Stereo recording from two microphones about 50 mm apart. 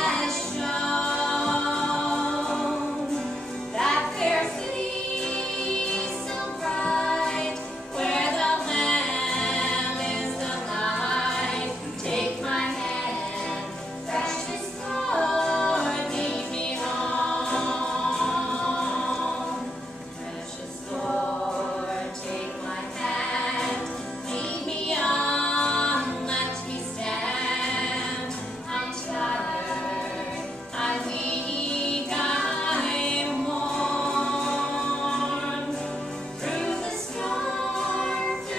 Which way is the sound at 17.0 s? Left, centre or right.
Centre.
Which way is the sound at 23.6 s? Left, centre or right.
Centre.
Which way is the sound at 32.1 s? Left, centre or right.
Centre.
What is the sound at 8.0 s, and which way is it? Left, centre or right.
A capella, centre.